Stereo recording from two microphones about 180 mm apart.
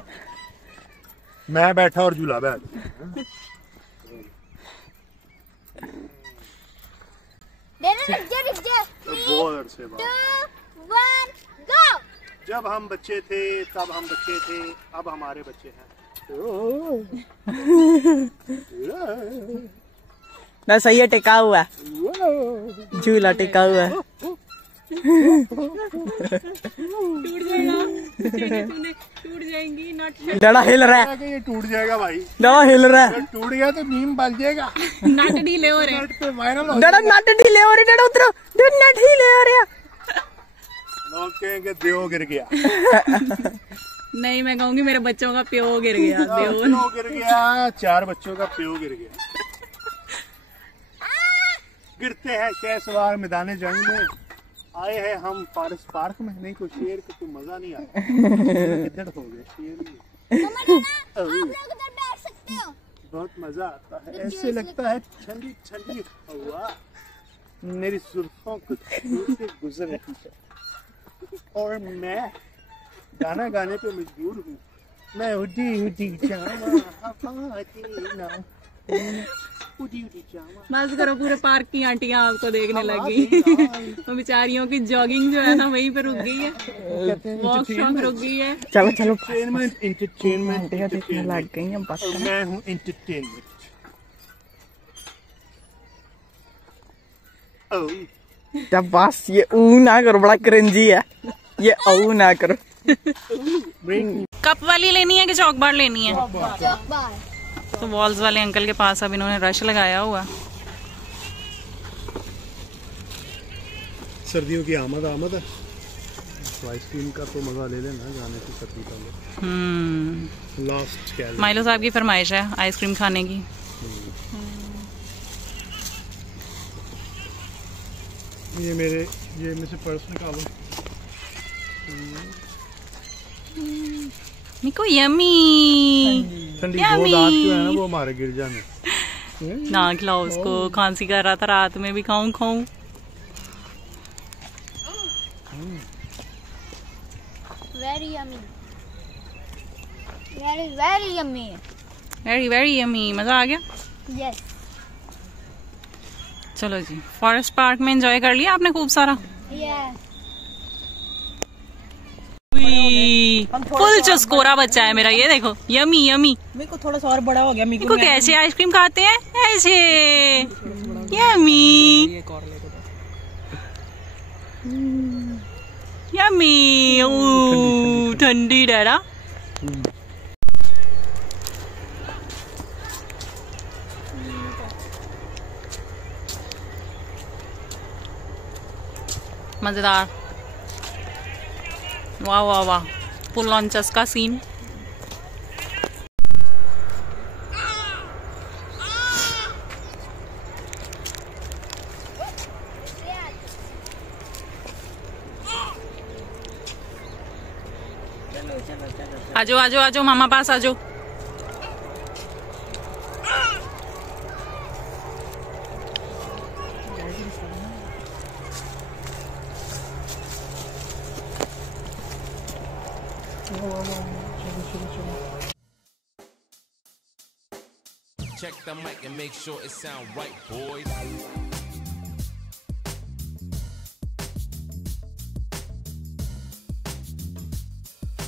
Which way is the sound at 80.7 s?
75° right (ahead or behind).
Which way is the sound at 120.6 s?
70° left (ahead or behind).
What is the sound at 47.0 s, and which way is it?
A woman's voice, 10° left (ahead or behind).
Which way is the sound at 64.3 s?
15° left (ahead or behind).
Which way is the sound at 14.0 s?
20° left (ahead or behind).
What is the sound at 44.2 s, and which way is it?
Speech, 75° right (ahead or behind).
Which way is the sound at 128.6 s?
55° left (ahead or behind).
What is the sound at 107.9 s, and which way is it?
Speech, 5° left (ahead or behind).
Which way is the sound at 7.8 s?
20° left (ahead or behind).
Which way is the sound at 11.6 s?
15° left (ahead or behind).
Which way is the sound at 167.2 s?
40° right (ahead or behind).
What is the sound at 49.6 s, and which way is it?
Chicken, 65° right (ahead or behind).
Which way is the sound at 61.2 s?
25° left (ahead or behind).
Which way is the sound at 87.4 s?
75° right (ahead or behind).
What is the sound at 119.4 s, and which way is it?
Speech, centre (ahead or behind).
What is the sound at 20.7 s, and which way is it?
A man's voice, 10° left (ahead or behind).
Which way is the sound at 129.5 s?
70° left (ahead or behind).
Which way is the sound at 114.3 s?
55° left (ahead or behind).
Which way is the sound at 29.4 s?
70° right (ahead or behind).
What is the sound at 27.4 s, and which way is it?
Speech, 75° right (ahead or behind).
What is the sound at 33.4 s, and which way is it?
Speech, centre (ahead or behind).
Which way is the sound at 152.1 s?
Centre (ahead or behind).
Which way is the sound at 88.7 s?
5° left (ahead or behind).